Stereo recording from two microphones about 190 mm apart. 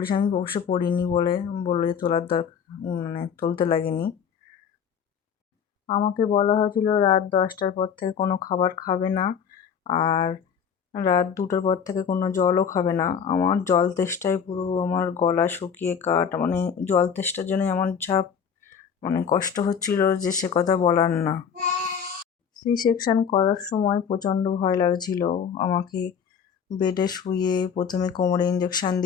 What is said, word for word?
Police আমি অবশ্য পড়িনি বলে বললো যে তোলার দরকার, মানে তুলতে লাগেনি। আমাকে বলা হয়েছিল রাত দশটার পর থেকে কোনো খাবার খাবে না, আর রাত দুটোর পর থেকে কোনো জলও খাবে না। আমার জল তেষ্টায় পুরো আমার গলা শুকিয়ে কাঠ, মানে জল তেষ্টার জন্য আমার যা মানে কষ্ট হচ্ছিল যে সে কথা বলার না। সি সেকশন করার সময় প্রচণ্ড ভয় লাগছিল। আমাকে বেডে শুয়ে প্রথমে কোমরে ইঞ্জেকশান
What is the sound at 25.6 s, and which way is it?
Speech, 20° left (ahead or behind).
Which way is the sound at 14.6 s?
35° left (ahead or behind).